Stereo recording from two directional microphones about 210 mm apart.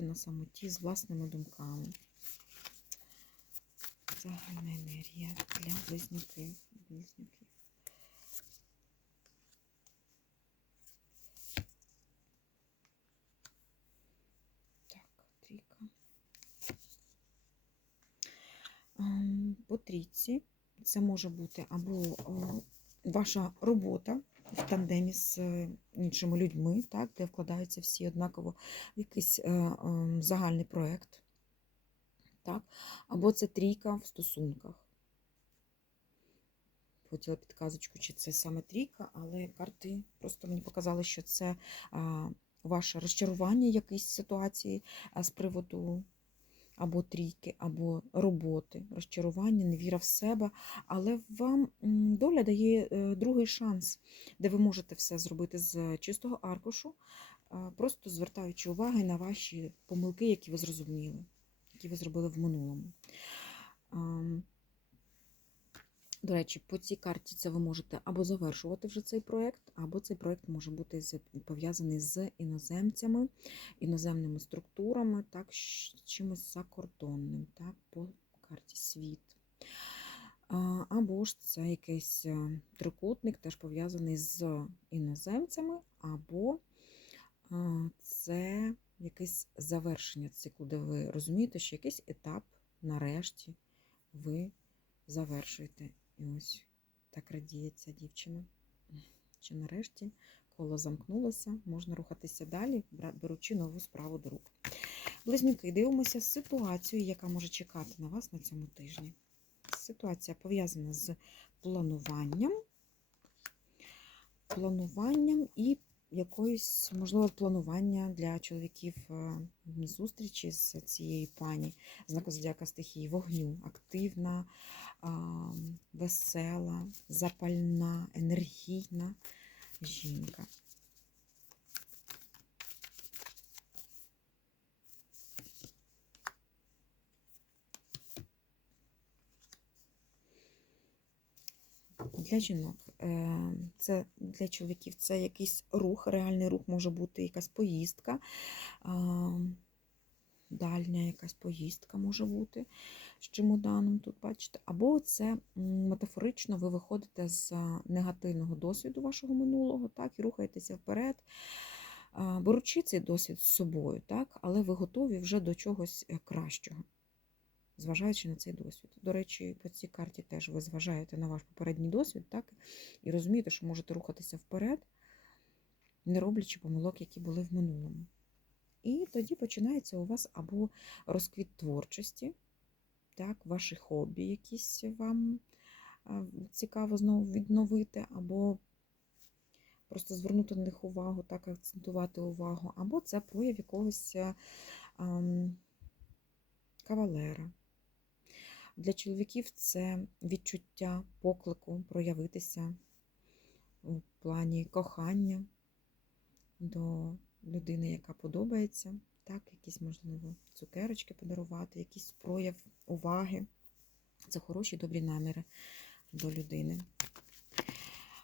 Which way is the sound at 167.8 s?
25° left (ahead or behind).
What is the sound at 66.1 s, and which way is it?
Speech, 25° left (ahead or behind).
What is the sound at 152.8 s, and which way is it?
Speech, 25° left (ahead or behind).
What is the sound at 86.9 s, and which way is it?
Whispering, 25° left (ahead or behind).